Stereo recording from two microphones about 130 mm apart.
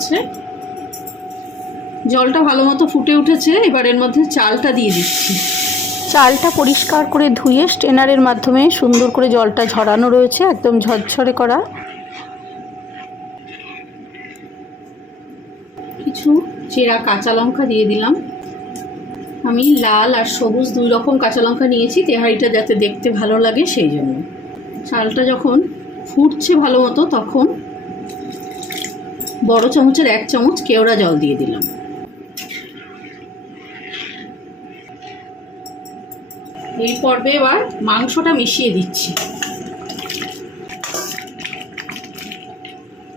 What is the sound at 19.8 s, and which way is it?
A woman's voice, 70° left (ahead or behind).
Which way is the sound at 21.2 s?
90° left.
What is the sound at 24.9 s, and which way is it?
A woman's voice, 80° left.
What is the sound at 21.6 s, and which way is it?
A woman's voice, 90° left.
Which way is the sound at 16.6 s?
60° left (ahead or behind).